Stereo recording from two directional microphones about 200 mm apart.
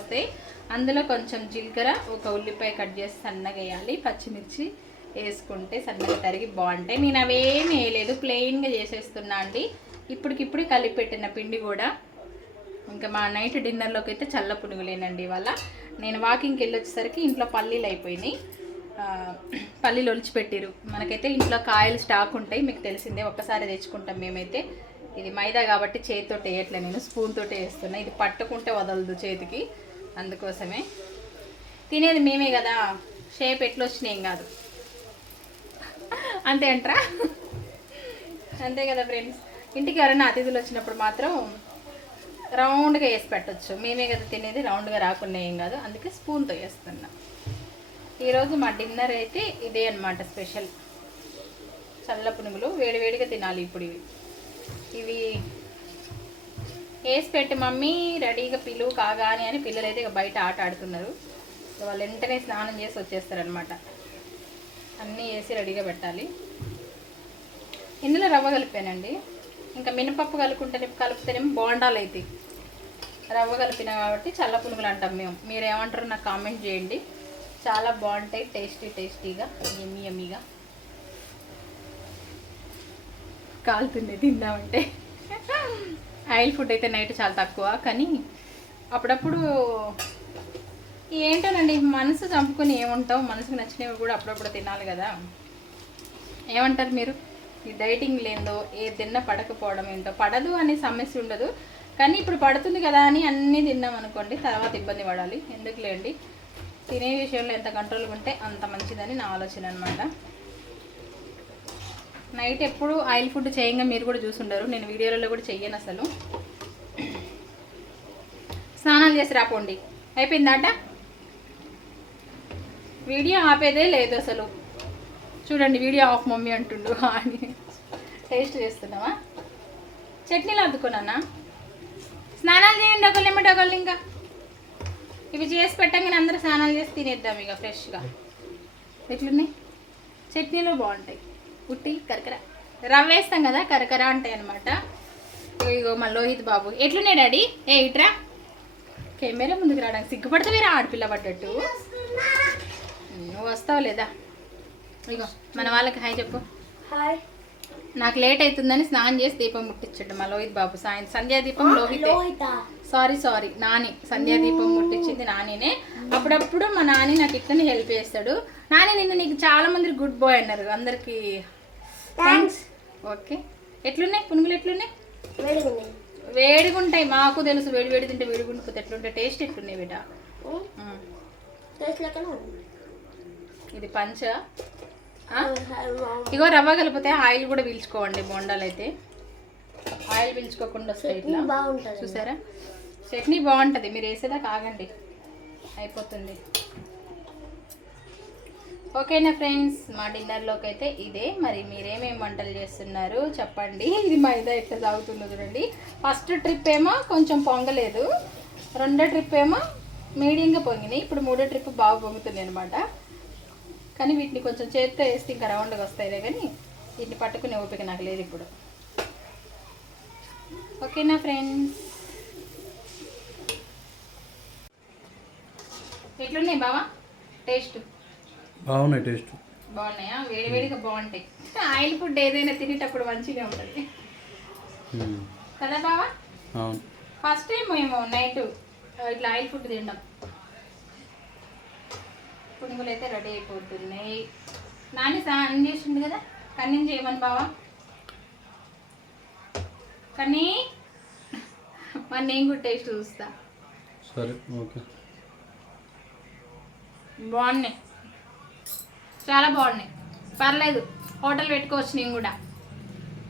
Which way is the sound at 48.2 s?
Centre (ahead or behind).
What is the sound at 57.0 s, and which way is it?
A woman's voice, centre (ahead or behind).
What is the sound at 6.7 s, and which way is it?
A woman's voice, 5° left (ahead or behind).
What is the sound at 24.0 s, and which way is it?
A woman's voice, 5° left (ahead or behind).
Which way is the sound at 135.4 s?
Centre (ahead or behind).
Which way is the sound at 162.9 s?
20° right (ahead or behind).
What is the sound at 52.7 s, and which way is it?
A woman's voice, 5° left (ahead or behind).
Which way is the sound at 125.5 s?
Centre (ahead or behind).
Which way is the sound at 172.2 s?
15° left (ahead or behind).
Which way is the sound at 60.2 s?
Centre (ahead or behind).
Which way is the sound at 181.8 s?
20° left (ahead or behind).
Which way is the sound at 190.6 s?
10° right (ahead or behind).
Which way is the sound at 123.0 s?
5° left (ahead or behind).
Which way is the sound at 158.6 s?
20° right (ahead or behind).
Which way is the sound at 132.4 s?
10° left (ahead or behind).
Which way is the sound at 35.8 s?
10° left (ahead or behind).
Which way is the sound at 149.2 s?
5° right (ahead or behind).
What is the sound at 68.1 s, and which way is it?
A woman's voice, 5° left (ahead or behind).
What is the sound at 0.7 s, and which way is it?
A woman's voice, 5° left (ahead or behind).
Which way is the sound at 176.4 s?
10° right (ahead or behind).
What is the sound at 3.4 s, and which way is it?
A woman's voice, 5° left (ahead or behind).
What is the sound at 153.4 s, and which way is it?
Speech, centre (ahead or behind).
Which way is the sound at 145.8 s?
15° right (ahead or behind).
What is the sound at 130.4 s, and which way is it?
A woman's voice, centre (ahead or behind).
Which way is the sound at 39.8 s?
5° left (ahead or behind).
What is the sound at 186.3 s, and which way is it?
A woman's voice, centre (ahead or behind).